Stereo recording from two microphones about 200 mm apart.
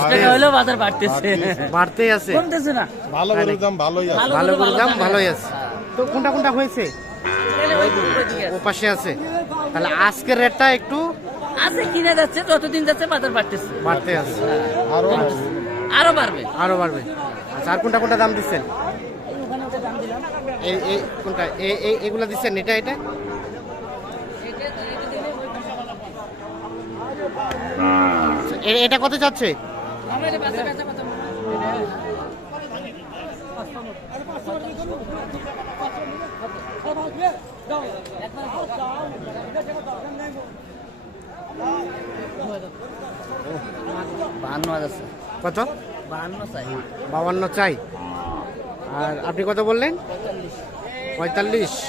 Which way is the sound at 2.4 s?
15° right (ahead or behind).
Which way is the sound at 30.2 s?
50° left (ahead or behind).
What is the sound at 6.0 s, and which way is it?
Speech, 15° right (ahead or behind).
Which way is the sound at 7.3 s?
40° left (ahead or behind).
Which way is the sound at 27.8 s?
50° right (ahead or behind).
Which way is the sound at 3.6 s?
30° left (ahead or behind).